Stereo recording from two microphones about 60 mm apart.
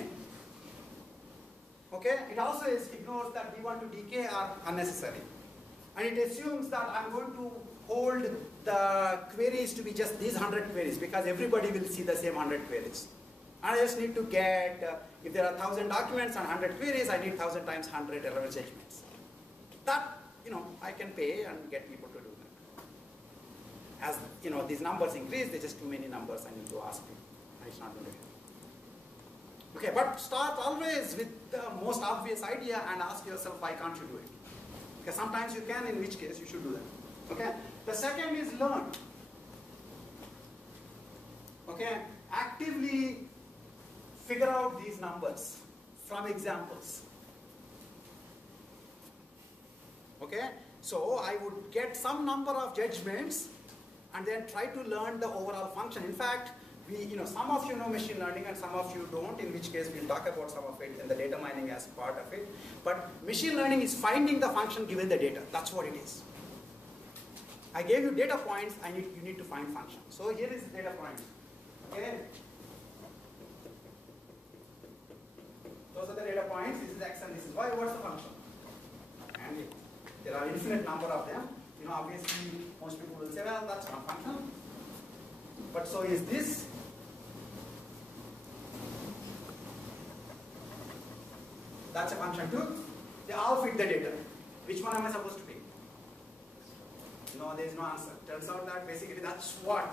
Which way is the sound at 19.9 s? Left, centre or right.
Centre.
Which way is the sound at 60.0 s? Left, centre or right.
Centre.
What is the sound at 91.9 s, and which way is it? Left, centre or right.
A man's voice, centre.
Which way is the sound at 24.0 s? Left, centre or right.
Centre.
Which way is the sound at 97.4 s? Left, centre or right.
Centre.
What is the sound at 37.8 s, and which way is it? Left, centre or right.
Speech, centre.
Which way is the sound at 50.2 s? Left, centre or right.
Centre.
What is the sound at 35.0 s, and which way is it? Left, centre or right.
Speech, centre.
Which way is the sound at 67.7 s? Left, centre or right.
Centre.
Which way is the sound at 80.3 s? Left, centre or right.
Centre.